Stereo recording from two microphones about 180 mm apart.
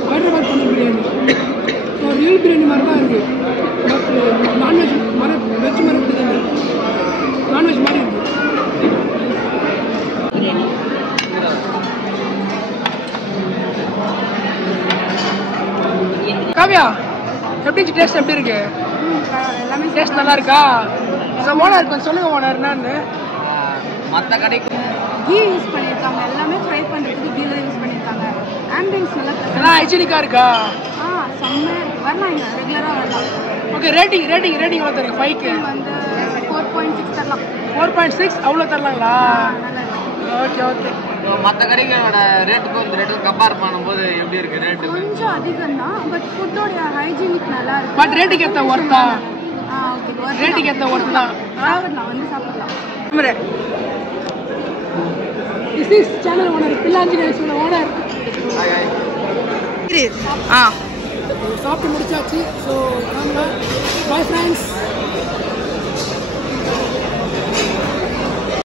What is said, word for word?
ஹைதராபாத் பன்னீர் biryani. So real biryani மாதிரி தான் இருக்குது. பட் நான்வெஜ் மர வெஜ் மாதிரி இருக்குது, நான்வெஜ் மாதிரி இருக்குது. காவியா எப்படி டேஸ்ட் எப்படி இருக்கு? எல்லாமே டேஸ்ட் நல்லா இருக்கா? ஓனர் கொஞ்சம் சொல்லுங்க ஓனர் என்னன்னு. மற்ற கடைக்கு கீ யூஸ் பண்ணியிருக்காங்க, எல்லாமே ஃப்ரை பண்ணுறதுக்கு கீ தான் யூஸ் பண்ணியிருக்காங்க. ஆம்பியன்ஸ் நல்லா எல்லாம் ஹைஜீனிக்காக இருக்கா? ஆ செம்மையாக இருக்குது, வரலாம் இங்கே ரெகுலராக வரலாம். ஓகே ரேட்டிங் ரேட்டிங் ரேட்டிங் எவ்வளோ தருங்க? ஃபைவ்க்கு வந்து ஃபோர் பாயிண்ட் சிக்ஸ் தரலாம். ஃபோர் பாயிண்ட் சிக்ஸ் அவ்வளோ தரலாங்களா? நல்லா இருக்கு. Okay okay. மற்ற கடைகளோட ரேட்டுக்கும் இந்த ரேட்டுக்கும் கம்பேர் பண்ணும்போது எப்படி இருக்குது ரேட்டு? கொஞ்சம் அதிகம் தான், பட் ஃபுட்டோட ஹைஜீனிக் நல்லா இருக்கு. பட் ரேட்டுக்கு ஏற்ற ஒர்த் தான். ஆ ஓகே ரேட்டுக்கு ஏற்ற ஒர்த் தான். சாப்பிடலாம், வந்து சாப்பிடலாம். This is channel owner பில்லாஞ்சினேஷனோட owner. ஆ சாப்பிட்டு முடிச்சாச்சு. ஸோ நம்ம பாய் ஃப்ரெண்ட்ஸ்.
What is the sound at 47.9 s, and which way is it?
A woman's voice, centre (ahead or behind).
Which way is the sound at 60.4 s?
15° right (ahead or behind).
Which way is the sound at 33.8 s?
5° right (ahead or behind).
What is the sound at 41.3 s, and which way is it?
Speech, 55° right (ahead or behind).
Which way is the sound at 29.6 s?
10° right (ahead or behind).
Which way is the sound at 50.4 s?
5° right (ahead or behind).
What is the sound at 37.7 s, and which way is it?
Speech, 10° right (ahead or behind).